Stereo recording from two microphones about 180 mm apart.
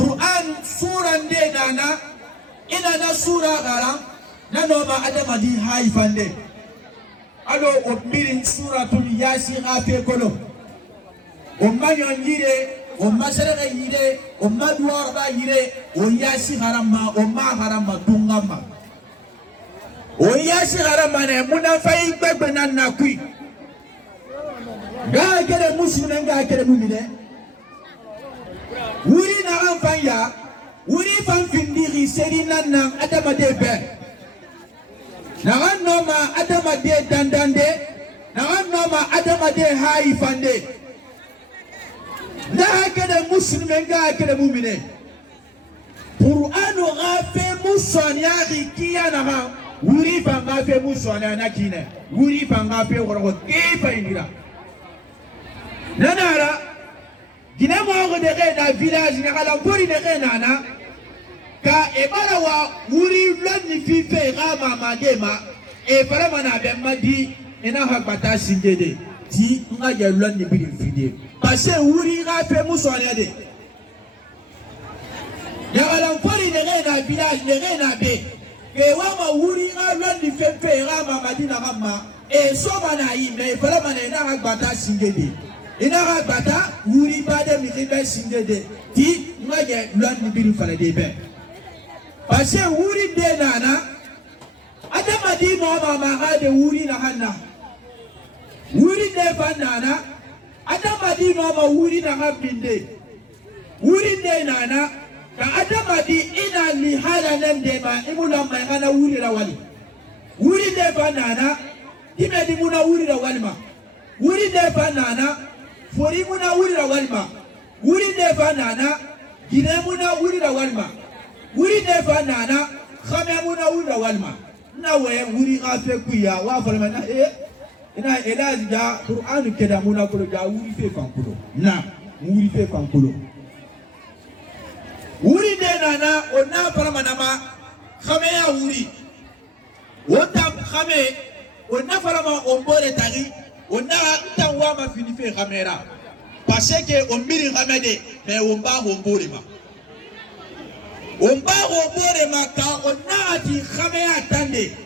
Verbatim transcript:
Quran sura nde nana ina na sura gara na noma adama di haifande alo obiri suratul yasin afe kolo o manyon yire o masaraka yire o maduwar ba yire o yasin harama o ma harama tungama o yasin harama ne munafai gbegbe na nakui ga kere muslimen ga kere mumine wuri na anfanya wuri fan findiri seri nan adama de be na noma adama de dandande na noma adama de haifande na kere muslimen ga kere mumine qur'anu gafe musanya rikiya na wuri fan gafe musanya nakine wuri fan gafe woro kefa indira nanara gina mo de na village na kala bori de nana ka ebara wa wuri lani fife gama madema e fara mana be madi ina hakbata singede ti nga ya lani bi fide parce wuri ga fe musone de ya kala bori de na village de na be ke wa ma wuri ga lani fife gama madina gama e so bana yi me fara mana ina hakbata singede ina bata wuri bade mi be singede ti ngaje lwan biru fala de be parce wuri de nana adama di mo mama ha de wuri na hanna wuri de banana adama di no ma wuri na habinde wuri de nana ka adama di ina li hala nem de ma imuna ma ngana wuri la wali wuri de banana ime di muna wuri la wali ma wuri de banana fori muna wuri la walma wuri de banana gine muna wuri la walma wuri de banana khame muna wuri la walma na we wuri afe kuya wa falma na e ina elazi ja qur'an keda muna ko ja wuri fe fankulo na wuri fe fankulo wuri de nana ona falma na ma khame ya wuri wota khame ona falma ombore tagi ona tanwa ma finife kamera parce que on miri kamede mais on ba hombore ma on ba hombore ma ka ona ati kamera tande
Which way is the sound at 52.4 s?
10° right (ahead or behind).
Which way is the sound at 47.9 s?
25° right (ahead or behind).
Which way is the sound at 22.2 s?
Centre (ahead or behind).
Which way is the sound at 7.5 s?
35° right (ahead or behind).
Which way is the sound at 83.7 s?
20° right (ahead or behind).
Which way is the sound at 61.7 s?
20° right (ahead or behind).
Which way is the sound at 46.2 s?
25° right (ahead or behind).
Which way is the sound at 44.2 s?
20° right (ahead or behind).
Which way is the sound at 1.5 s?
35° right (ahead or behind).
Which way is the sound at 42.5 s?
20° right (ahead or behind).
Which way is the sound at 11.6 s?
35° right (ahead or behind).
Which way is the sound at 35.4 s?
25° right (ahead or behind).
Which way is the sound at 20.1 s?
15° right (ahead or behind).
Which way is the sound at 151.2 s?
55° left (ahead or behind).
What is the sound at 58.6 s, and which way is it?
A man's voice, 20° right (ahead or behind).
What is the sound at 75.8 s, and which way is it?
A man's voice, 30° right (ahead or behind).